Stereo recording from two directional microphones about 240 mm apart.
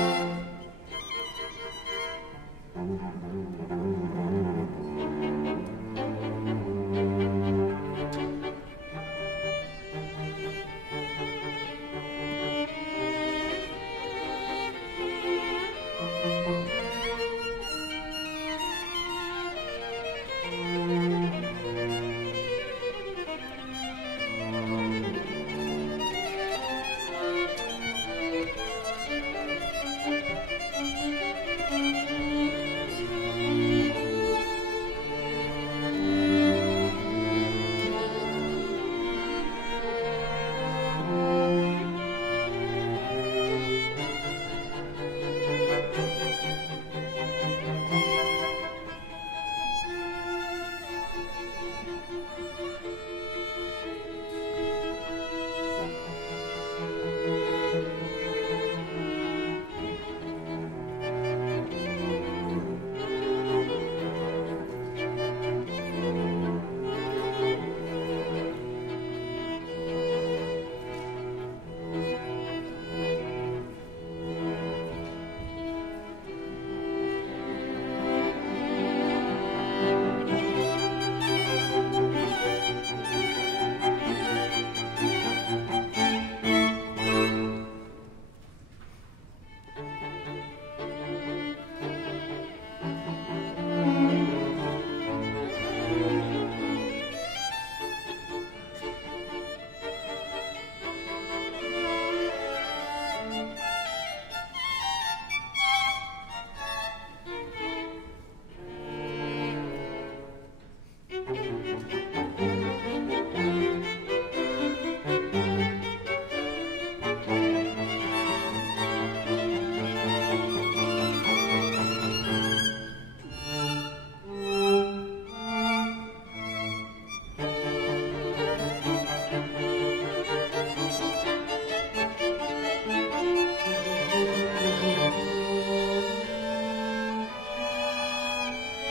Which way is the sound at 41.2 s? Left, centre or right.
Left.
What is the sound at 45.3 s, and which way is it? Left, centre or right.
Music, left.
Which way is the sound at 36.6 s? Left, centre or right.
Left.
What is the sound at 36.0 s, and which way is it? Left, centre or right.
Music, left.